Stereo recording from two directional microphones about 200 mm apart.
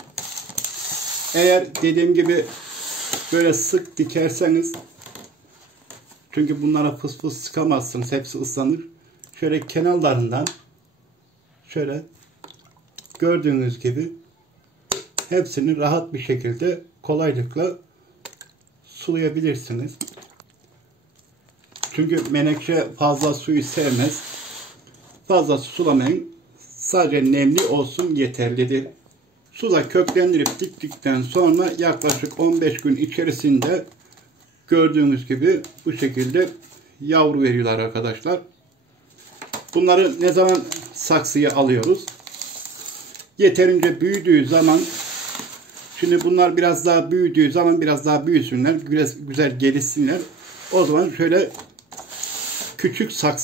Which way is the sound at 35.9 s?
55° right (ahead or behind).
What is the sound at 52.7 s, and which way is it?
Speech, 50° right (ahead or behind).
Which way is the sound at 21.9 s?
50° right (ahead or behind).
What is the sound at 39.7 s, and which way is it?
Speech, 50° right (ahead or behind).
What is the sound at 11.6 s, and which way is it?
Speech, 50° right (ahead or behind).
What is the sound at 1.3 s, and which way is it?
Sizzle, 55° right (ahead or behind).